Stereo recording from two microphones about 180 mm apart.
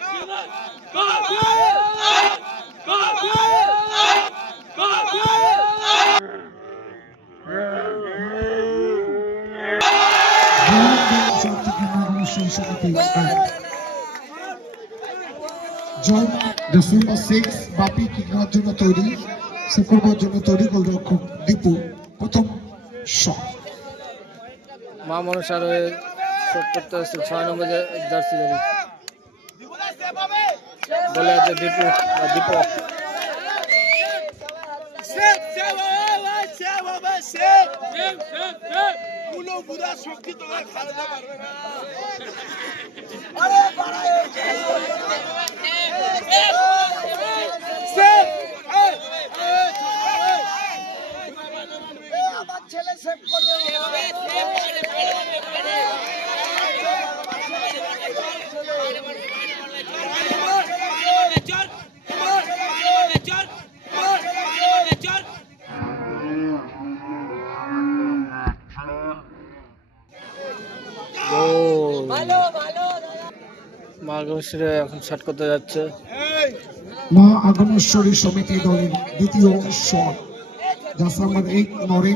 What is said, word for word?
John the super six বাপি কিনার জন্য তৈরি সুপারবার জন্য তৈরি গোলরক্ষক দীপু প্রথম শট মামুন সারে শট করতে আছে ছয় নম্বর জার্সি ধরে বলে আছে Dipu Dipu set set set বাবা সেট সেট সেট পুরো বুড়া শক্তি তোরা খেলতে পারবে না আরে বাড়া সেট এই এই আমার ছেলে সেভ করবে মা আগমেশ্বরী এখন শট করতে যাচ্ছে মা আগমেশ্বরী সমিতি দলের দ্বিতীয় শট জাস নাম্বার এইট নরে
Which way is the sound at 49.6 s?
55° left (ahead or behind).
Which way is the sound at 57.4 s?
55° left (ahead or behind).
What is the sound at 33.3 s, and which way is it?
Crowd, 65° left (ahead or behind).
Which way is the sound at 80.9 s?
55° left (ahead or behind).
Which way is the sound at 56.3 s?
45° left (ahead or behind).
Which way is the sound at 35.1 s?
60° left (ahead or behind).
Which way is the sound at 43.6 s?
25° left (ahead or behind).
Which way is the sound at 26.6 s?
70° left (ahead or behind).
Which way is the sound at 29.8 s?
35° left (ahead or behind).